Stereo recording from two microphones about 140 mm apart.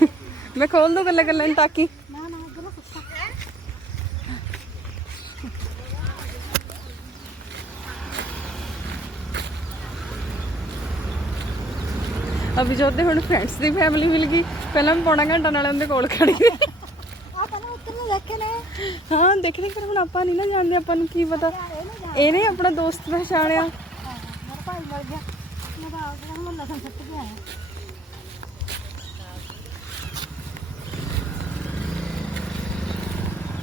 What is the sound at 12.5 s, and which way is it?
Speech, 25° left (ahead or behind).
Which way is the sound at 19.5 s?
40° left (ahead or behind).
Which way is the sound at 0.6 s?
30° left (ahead or behind).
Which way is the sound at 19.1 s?
55° left (ahead or behind).